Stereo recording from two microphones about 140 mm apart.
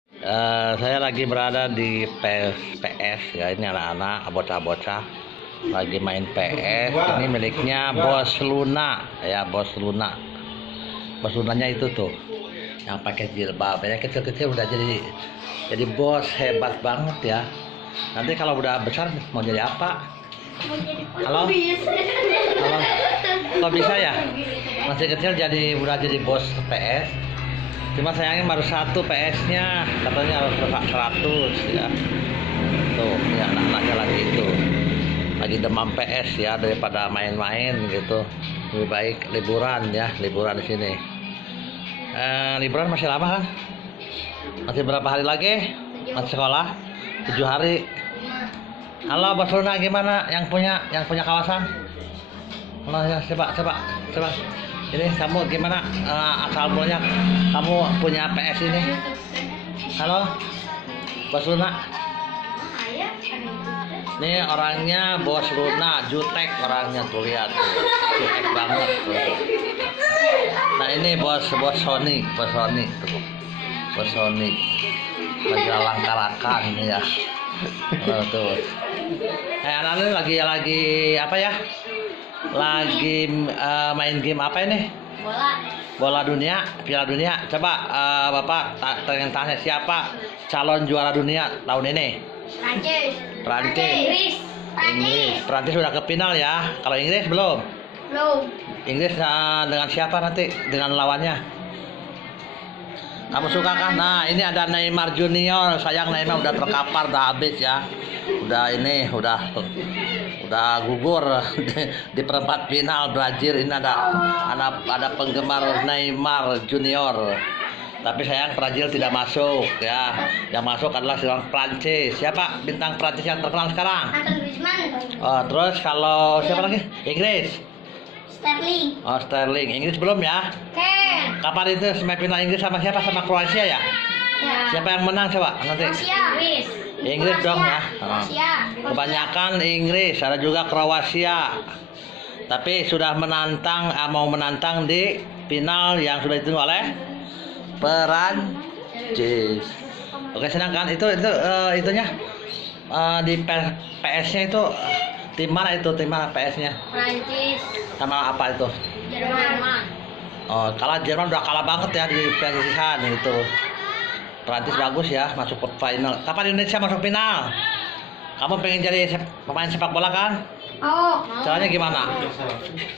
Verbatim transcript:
Uh, saya lagi berada di P S ya, ini anak-anak bocah-bocah lagi main P S. Ini miliknya Bos Luna ya, Bos Luna. Bos Lunanya itu tuh yang pakai jilbab ya, kecil-kecil udah jadi jadi bos, hebat banget ya. Nanti kalau udah besar mau jadi apa? Halo? Halo? Kok bisa ya? Masih kecil jadi udah jadi bos P S. Cuma sayangnya baru satu P S-nya, katanya harus seratus ya. Tuh, ini anak-anaknya lagi itu, lagi demam P S ya, daripada main-main gitu. Lebih baik liburan ya, liburan di sini. Eh, liburan masih lama kan? Masih berapa hari lagi? Masih sekolah? Tujuh hari. Halo Bos Luna, gimana? Yang punya, yang punya kawasan? Halo ya, coba, coba, coba. Ini kamu gimana uh, asal mulanya kamu punya P S ini? Halo, Bos Luna. Ini orangnya Bos Luna, jutek orangnya tuh, lihat, jutek banget tuh. Nah ini bos bos Sony, bos Sony tuh, bos Sony, berjalan karakan ya. Oh, tuh. Eh anak-anak ini lagi lagi apa ya? Lagi uh, main game apa ini? Bola. Bola dunia, Piala Dunia. Coba uh, Bapak pengen tanya siapa calon juara dunia tahun ini? Prancis. Prancis. Inggris. Inggris. Prancis sudah ke final ya. Kalau Inggris belum? Belum. Inggris uh, dengan siapa nanti? Dengan lawannya? Kamu suka kan? Nah ini ada Neymar Junior. Sayang Neymar udah terkapar, udah habis ya. Udah ini, udah udah gugur di, di perempat final Brazil. Ini ada ada ada penggemar Neymar Junior. Tapi sayang Brazil tidak masuk ya. Yang masuk adalah seorang Prancis. Siapa bintang Prancis yang terkenal sekarang? Antoine Griezmann. Oh, terus kalau siapa lagi? Inggris. Sterling. Oh, Sterling. Inggris belum ya? Ken. Kapan itu semifinal Inggris sama siapa? Sama Kroasia ya? Ya. Siapa yang menang coba nanti? Inggris. Inggris dong ya. Kroasia. Kebanyakan Inggris, ada juga Kroasia. Tapi sudah menantang, mau menantang di final yang sudah ditunggu oleh Perancis. Oke, senang kan? Itu itu uh, itunya uh, di P S-nya itu tim mana itu? Tim mana P S-nya? Perancis. Sama apa itu? Jerman. Oh, kalah Jerman udah kalah banget ya di penyisihan itu. Perancis bagus ya, masuk ke final. Kapan Indonesia masuk final? Kamu pengen jadi pemain sepak bola kan? Oh. Caranya gimana?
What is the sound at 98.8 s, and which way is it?
A man's voice, 5° left (ahead or behind).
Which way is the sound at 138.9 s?
Centre (ahead or behind).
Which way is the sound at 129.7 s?
5° left (ahead or behind).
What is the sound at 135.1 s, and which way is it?
A man's voice, 5° left (ahead or behind).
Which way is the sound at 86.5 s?
5° left (ahead or behind).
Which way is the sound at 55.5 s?
10° left (ahead or behind).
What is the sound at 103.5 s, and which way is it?
A man's voice, 10° left (ahead or behind).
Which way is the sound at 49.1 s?
Centre (ahead or behind).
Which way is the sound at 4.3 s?
10° left (ahead or behind).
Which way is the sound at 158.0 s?
5° left (ahead or behind).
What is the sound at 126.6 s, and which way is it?
A man's voice, centre (ahead or behind).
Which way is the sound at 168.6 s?
Centre (ahead or behind).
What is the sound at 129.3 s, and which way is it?
A man's voice, 5° left (ahead or behind).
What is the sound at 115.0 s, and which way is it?
A man's voice, 5° left (ahead or behind).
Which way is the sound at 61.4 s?
10° left (ahead or behind).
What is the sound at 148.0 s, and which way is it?
Speech, 45° left (ahead or behind).